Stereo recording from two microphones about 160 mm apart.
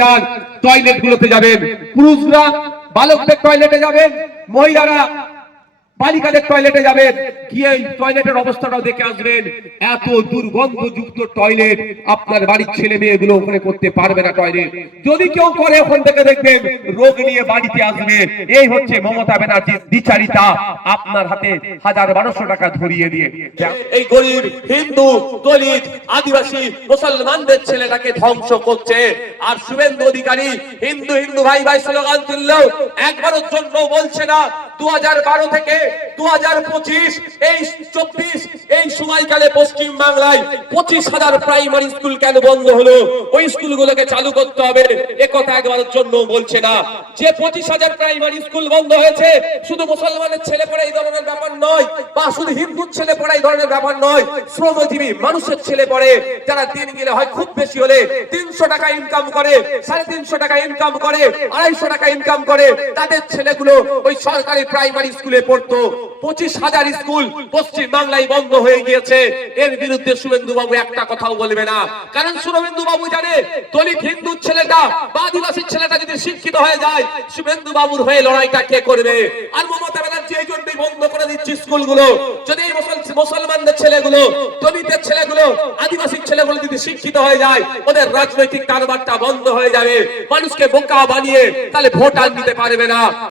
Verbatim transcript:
Toilet গুলোতে যাবেন, পুরুষরা বালকদের টয়লেটে যাবেন, মহিলারা বালিকাদের টয়লেটে যাবেন, গিয়ে টয়লেটের অবস্থাটাও দেখে আসবেন। এত দুর্গন্ধযুক্ত টয়লেট আপনার বাড়ির ছেলে মেয়েগুলো ওখানে করতে পারবে না টয়লেট। যদি কেউ করে ওখান থেকে দেখবেন রোগ নিয়ে বাড়িতে আসবে। এই হচ্ছে মমতা ব্যানার্জির দ্বিচারিতা, আপনার হাতে হাজার বারোশো টাকা ধরিয়ে দিয়ে এই গরিব হিন্দু, দলিত, আদিবাসী, মুসলমানদের ছেলেটাকে ধ্বংস করছে। আর শুভেন্দু অধিকারী হিন্দু হিন্দু ভাই ভাই স্লোগান তুললেও একবারের জন্য বলছে না দু হাজার বারো থেকে দু হাজার পঁচিশ এই চব্বিশ এই সময়কালে পশ্চিম বাংলায় পঁচিশ হাজার প্রাইমারি স্কুল কেন বন্ধ হলো, ওই স্কুলগুলোকে চালু করতে হবে, এ কথা একবারের জন্য বলছে না। যে পঁচিশ হাজার প্রাইমারি স্কুল বন্ধ হয়েছে শুধু মুসলমানের ছেলে পড়া এই ধরনের ব্যাপার নয়, বা শুধু হিন্দুর ছেলে পড়া এই ধরনের ব্যাপার নয়, শ্রমজীবী মানুষের ছেলে পড়ে যারা দিন গেলে হয় খুব বেশি হলে তিনশো টাকা ইনকাম করে, সাড়ে তিনশো টাকা ইনকাম করে, আড়াইশো টাকা ইনকাম করে, তাদের ছেলেগুলো ওই সরকারি প্রাইমারি স্কুলে পড়তো। পঁচিশ হাজার স্কুল পশ্চিম বাংলায় বন্ধ হয়ে গিয়েছে, এর বিরুদ্ধে শুভেন্দু বাবু একটা কথাও বলবে না। কারণ শুভেন্দু বাবু জানে দলিত হিন্দুর ছেলেটা বা আদিবাসীর ছেলেটা যদি শিক্ষিত হয়ে যায় শুভেন্দু বাবুর হয়ে লড়াইটা কে করবে। আর মমতা ব্যানার্জি এই জন্যই বন্ধ করে দিচ্ছে স্কুলগুলো। যদি মুসলমানদের ছেলেগুলো, দলিতের ছেলেগুলো, আদিবাসীর ছেলেগুলো যদি শিক্ষিত হয়ে যায় ওদের রাজনৈতিক কারবারটা বন্ধ হয়ে যাবে। মানুষকে বোকা বানিয়ে তাহলে ভোট আর নিতে পারবে না।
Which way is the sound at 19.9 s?
50° left (ahead or behind).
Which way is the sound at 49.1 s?
60° right (ahead or behind).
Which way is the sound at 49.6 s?
40° right (ahead or behind).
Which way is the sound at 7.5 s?
25° left (ahead or behind).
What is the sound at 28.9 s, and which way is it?
A man's voice, 10° left (ahead or behind).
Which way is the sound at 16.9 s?
30° left (ahead or behind).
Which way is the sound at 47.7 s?
30° right (ahead or behind).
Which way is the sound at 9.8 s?
60° left (ahead or behind).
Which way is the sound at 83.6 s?
25° left (ahead or behind).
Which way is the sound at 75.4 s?
10° left (ahead or behind).